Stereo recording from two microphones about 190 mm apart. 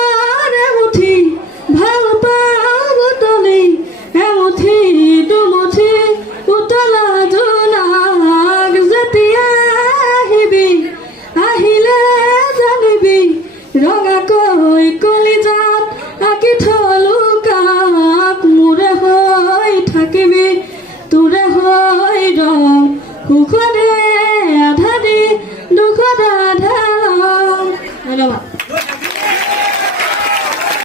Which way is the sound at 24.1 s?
45° left (ahead or behind).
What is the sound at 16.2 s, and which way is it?
Singing, 50° left (ahead or behind).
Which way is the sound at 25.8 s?
45° left (ahead or behind).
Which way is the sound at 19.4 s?
45° left (ahead or behind).